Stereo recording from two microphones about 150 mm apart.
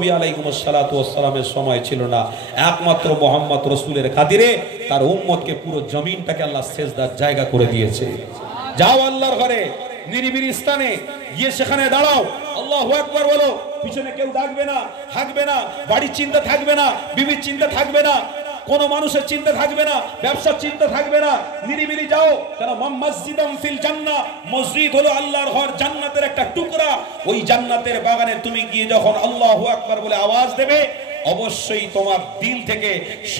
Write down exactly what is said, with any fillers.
আলাইহিস সালাতু ওয়াস সালামের সময় ছিল না, একমাত্র মুহাম্মদ রাসূলের খাতিরে তার উম্মতকে পুরো জমিনটাকে আল্লাহ সিজদার জায়গা করে দিয়েছে। যাও আল্লাহর ঘরে নিরিবিলি স্থানে গিয়ে সেখানে দাঁড়াও, আল্লাহু আকবার বলো, পিছনে কেউ ডাকবে না, হাঁকবে না, বাড়ির চিন্তা থাকবে না, বিবির চিন্তা থাকবে না, কোন মানুষের চিন্তা থাকবে না, ব্যবসার চিন্তা থাকবে না, নিরিবিলি যাও। কারণ মসজিদাম ফিল জান্নাহ, মসজিদ হলো আল্লাহর ঘর, জান্নাতের একটা টুকরা। ওই জান্নাতের বাগানে তুমি গিয়ে যখন আল্লাহু আকবার বলে আওয়াজ দেবে, অবশ্যই তোমার দিল থেকে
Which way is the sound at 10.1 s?
25° right (ahead or behind).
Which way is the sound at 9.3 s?
30° right (ahead or behind).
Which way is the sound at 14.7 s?
30° right (ahead or behind).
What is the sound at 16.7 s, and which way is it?
A man's voice, 30° right (ahead or behind).